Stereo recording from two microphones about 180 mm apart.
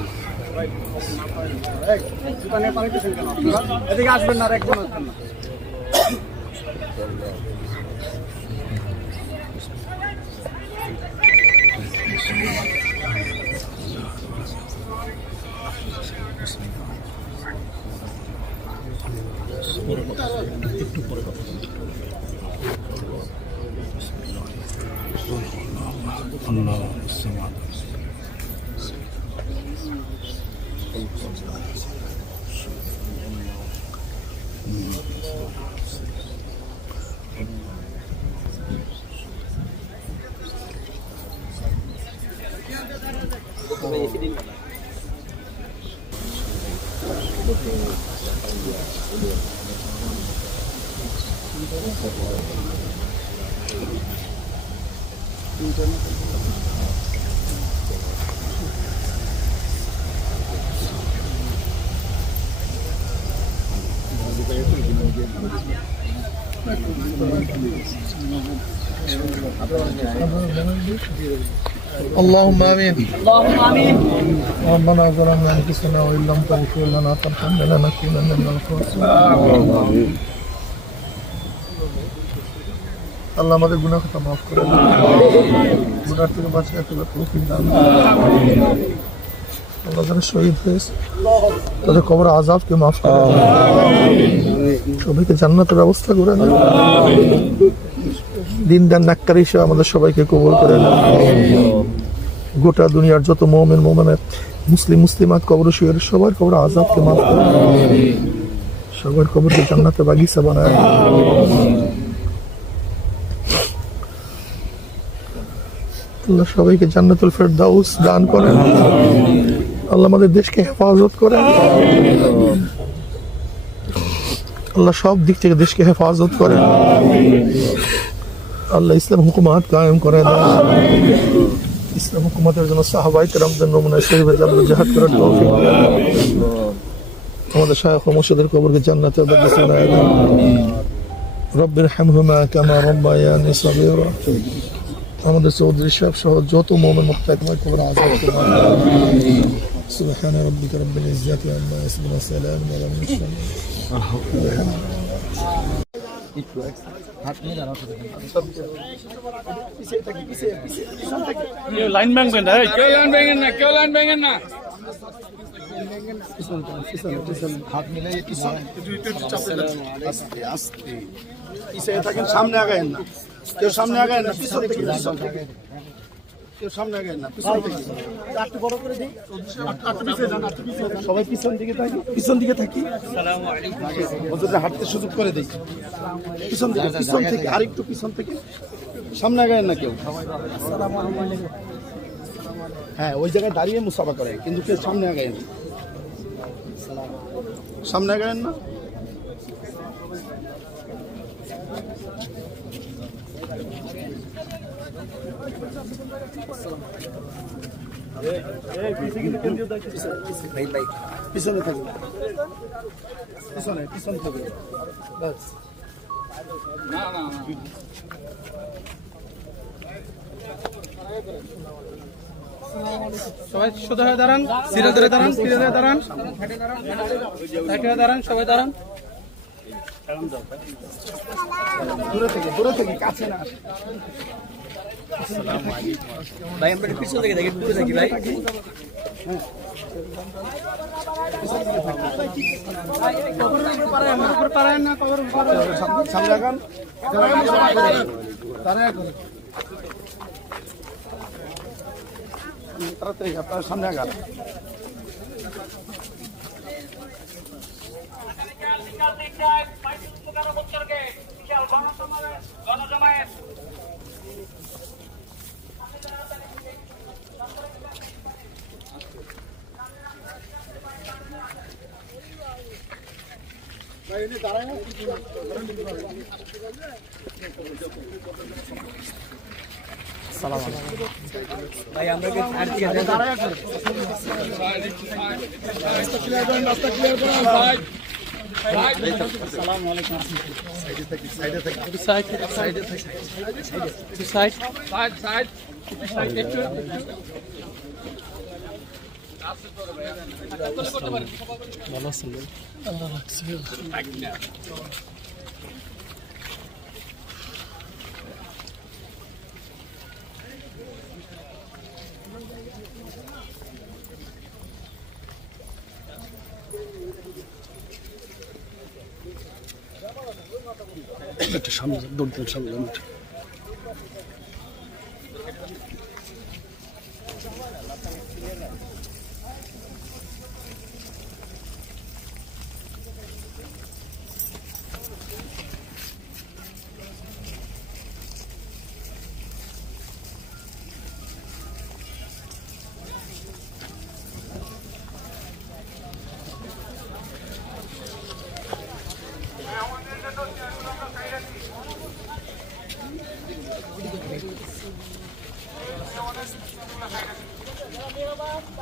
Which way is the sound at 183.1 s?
45° left (ahead or behind).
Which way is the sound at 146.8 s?
45° left (ahead or behind).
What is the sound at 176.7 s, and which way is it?
Speech, centre (ahead or behind).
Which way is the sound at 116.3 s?
15° left (ahead or behind).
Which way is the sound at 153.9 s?
30° left (ahead or behind).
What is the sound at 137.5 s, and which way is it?
Speech, 45° left (ahead or behind).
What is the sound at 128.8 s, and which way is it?
Speech, 25° right (ahead or behind).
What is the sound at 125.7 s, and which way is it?
Speech, centre (ahead or behind).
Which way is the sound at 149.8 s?
65° left (ahead or behind).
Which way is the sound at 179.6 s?
5° left (ahead or behind).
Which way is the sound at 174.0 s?
5° right (ahead or behind).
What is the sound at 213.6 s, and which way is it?
Speech, 50° left (ahead or behind).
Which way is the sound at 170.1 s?
20° right (ahead or behind).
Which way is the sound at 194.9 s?
45° left (ahead or behind).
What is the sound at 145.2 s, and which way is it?
Speech, 60° left (ahead or behind).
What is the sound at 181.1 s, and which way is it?
A man's voice, 45° left (ahead or behind).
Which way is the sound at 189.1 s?
40° left (ahead or behind).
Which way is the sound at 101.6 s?
10° left (ahead or behind).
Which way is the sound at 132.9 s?
15° right (ahead or behind).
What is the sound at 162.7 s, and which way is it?
A man's voice, 40° left (ahead or behind).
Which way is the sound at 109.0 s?
10° left (ahead or behind).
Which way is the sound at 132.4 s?
35° right (ahead or behind).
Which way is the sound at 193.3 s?
35° left (ahead or behind).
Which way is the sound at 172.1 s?
15° left (ahead or behind).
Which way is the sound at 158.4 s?
30° left (ahead or behind).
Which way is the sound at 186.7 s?
30° right (ahead or behind).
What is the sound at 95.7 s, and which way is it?
Speech, 15° left (ahead or behind).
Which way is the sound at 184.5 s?
20° left (ahead or behind).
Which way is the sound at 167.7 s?
40° right (ahead or behind).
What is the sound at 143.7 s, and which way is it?
Speech, 50° left (ahead or behind).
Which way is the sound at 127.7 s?
60° left (ahead or behind).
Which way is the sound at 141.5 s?
60° left (ahead or behind).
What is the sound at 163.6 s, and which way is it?
A man's voice, 30° left (ahead or behind).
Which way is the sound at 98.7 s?
15° left (ahead or behind).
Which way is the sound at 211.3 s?
40° left (ahead or behind).